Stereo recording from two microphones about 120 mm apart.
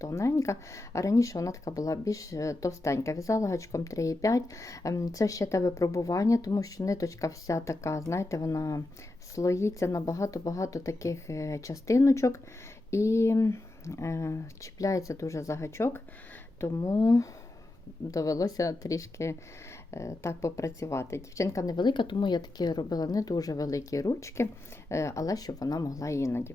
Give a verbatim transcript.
тоненька, а раніше вона така була більш товстенька. В'язала гачком три і п'ять. Це ще те випробування, тому що ниточка вся така, знаєте, вона слоїться на багато-багато таких частиночок і е, чіпляється дуже за гачок, тому довелося трішки е, так попрацювати. Дівчинка невелика, тому я такі робила не дуже великі ручки, е, але щоб вона могла її надівати.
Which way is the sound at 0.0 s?
25° left (ahead or behind).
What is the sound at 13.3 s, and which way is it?
Speech, 20° left (ahead or behind).